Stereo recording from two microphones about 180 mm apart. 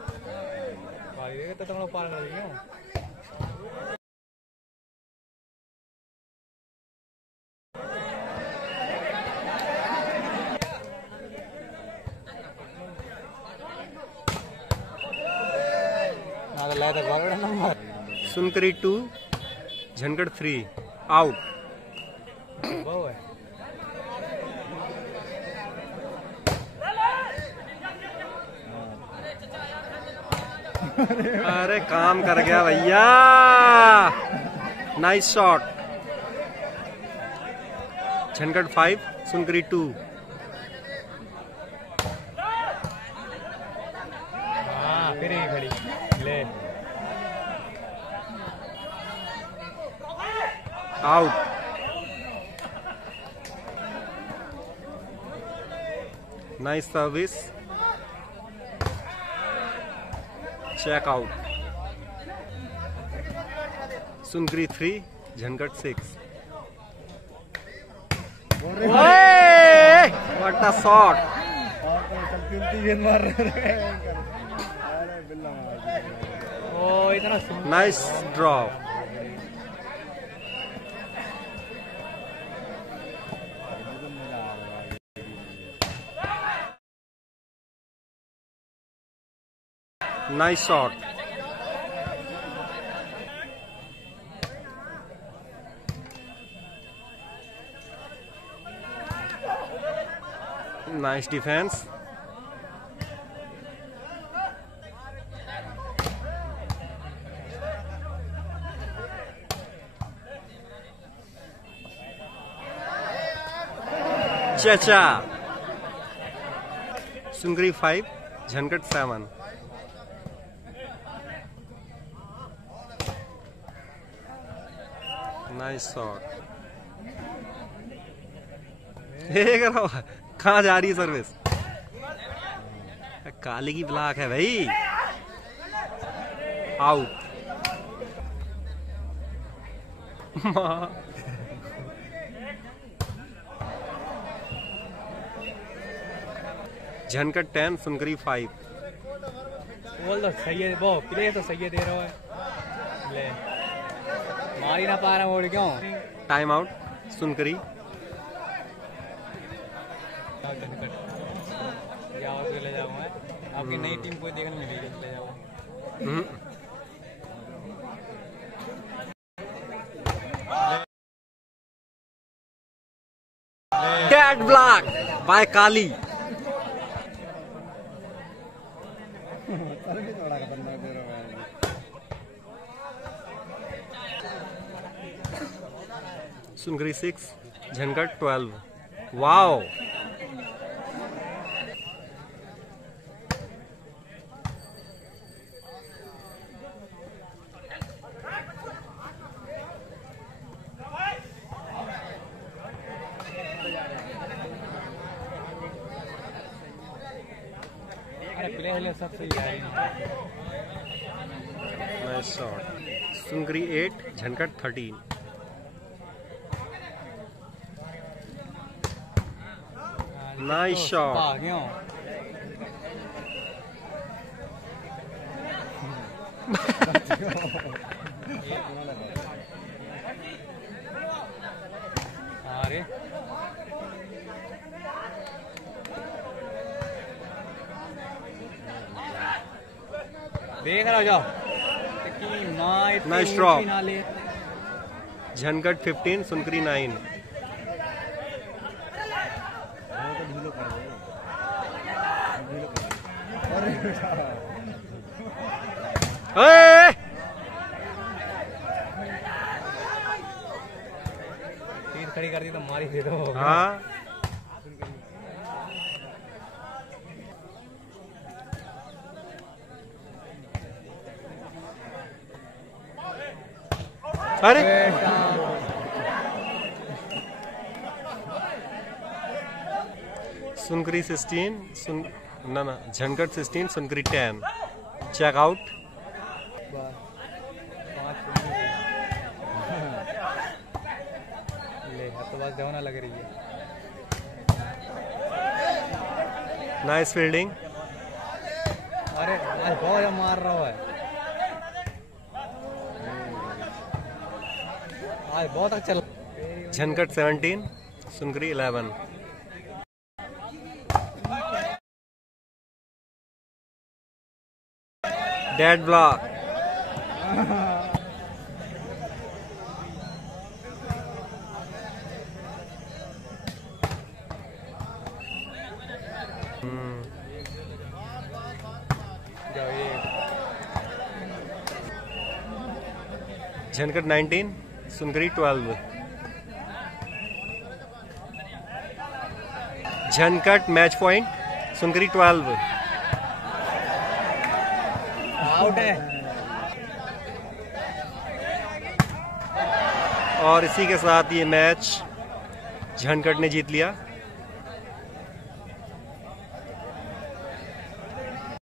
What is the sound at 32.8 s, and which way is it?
Speech, 5° right (ahead or behind).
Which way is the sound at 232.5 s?
35° left (ahead or behind).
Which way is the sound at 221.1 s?
35° left (ahead or behind).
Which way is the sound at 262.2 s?
40° left (ahead or behind).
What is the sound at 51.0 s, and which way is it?
A man's voice, 10° right (ahead or behind).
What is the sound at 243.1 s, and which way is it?
A man's voice, 5° right (ahead or behind).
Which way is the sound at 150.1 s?
40° left (ahead or behind).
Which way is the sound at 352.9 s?
5° right (ahead or behind).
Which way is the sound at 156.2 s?
Centre (ahead or behind).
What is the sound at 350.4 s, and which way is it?
Speech, 5° right (ahead or behind).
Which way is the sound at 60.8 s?
5° right (ahead or behind).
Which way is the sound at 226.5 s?
5° right (ahead or behind).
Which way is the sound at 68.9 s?
10° right (ahead or behind).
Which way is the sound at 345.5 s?
45° left (ahead or behind).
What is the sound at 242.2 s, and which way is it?
A man's voice, 35° left (ahead or behind).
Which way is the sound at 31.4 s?
5° right (ahead or behind).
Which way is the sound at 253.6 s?
50° left (ahead or behind).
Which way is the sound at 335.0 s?
5° right (ahead or behind).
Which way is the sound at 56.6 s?
5° right (ahead or behind).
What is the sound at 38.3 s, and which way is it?
A man's voice, 5° right (ahead or behind).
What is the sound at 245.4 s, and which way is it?
A man's voice, 5° right (ahead or behind).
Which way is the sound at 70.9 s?
5° right (ahead or behind).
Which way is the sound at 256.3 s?
5° right (ahead or behind).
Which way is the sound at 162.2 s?
30° left (ahead or behind).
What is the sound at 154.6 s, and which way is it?
A man's voice, 40° left (ahead or behind).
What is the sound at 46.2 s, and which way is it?
Basketball bounce, 40° left (ahead or behind).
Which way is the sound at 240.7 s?
35° left (ahead or behind).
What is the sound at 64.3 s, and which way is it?
Speech, 5° right (ahead or behind).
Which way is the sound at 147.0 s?
5° right (ahead or behind).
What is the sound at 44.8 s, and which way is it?
Music, 45° left (ahead or behind).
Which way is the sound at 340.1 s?
Centre (ahead or behind).